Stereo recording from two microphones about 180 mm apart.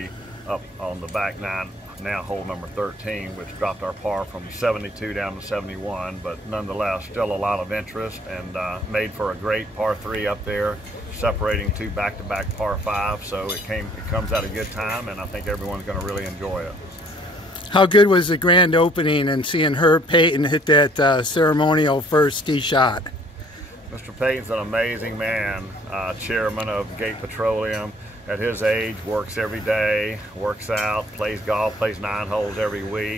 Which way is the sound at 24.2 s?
5° right (ahead or behind).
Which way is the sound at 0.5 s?
5° right (ahead or behind).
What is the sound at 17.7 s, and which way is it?
Speech, 25° left (ahead or behind).